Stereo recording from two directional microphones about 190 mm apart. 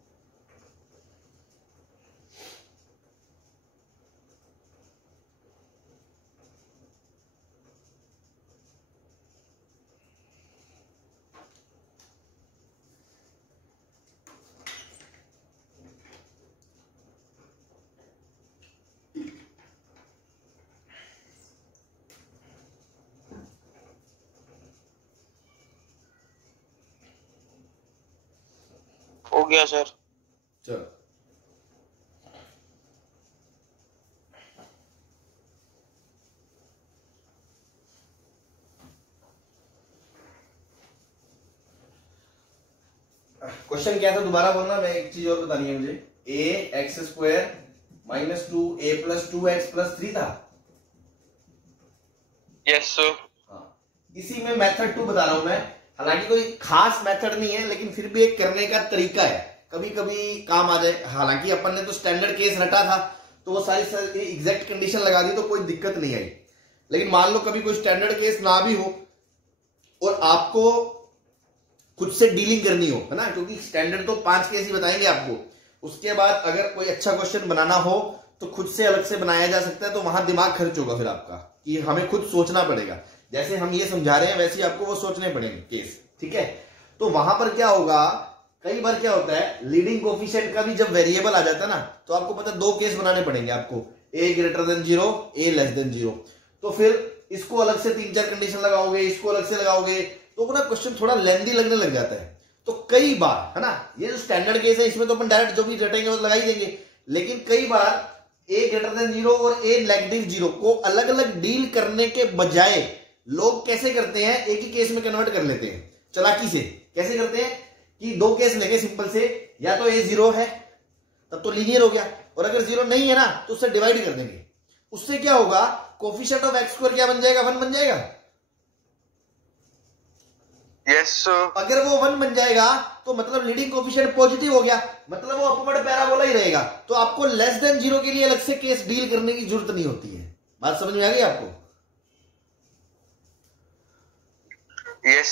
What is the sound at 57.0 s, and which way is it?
Speech, 10° right (ahead or behind).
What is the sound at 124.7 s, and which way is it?
A man's voice, 25° right (ahead or behind).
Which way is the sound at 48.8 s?
10° left (ahead or behind).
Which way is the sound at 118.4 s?
20° right (ahead or behind).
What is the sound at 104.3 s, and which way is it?
Speech, 20° right (ahead or behind).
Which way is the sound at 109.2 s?
15° right (ahead or behind).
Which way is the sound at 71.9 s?
20° right (ahead or behind).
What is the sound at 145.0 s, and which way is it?
Speech, 65° right (ahead or behind).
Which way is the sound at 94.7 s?
20° right (ahead or behind).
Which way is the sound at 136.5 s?
20° right (ahead or behind).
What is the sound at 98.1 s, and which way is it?
Speech, 20° right (ahead or behind).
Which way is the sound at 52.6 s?
65° right (ahead or behind).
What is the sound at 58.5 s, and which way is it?
Speech, 35° right (ahead or behind).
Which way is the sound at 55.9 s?
20° left (ahead or behind).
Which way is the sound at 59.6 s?
20° right (ahead or behind).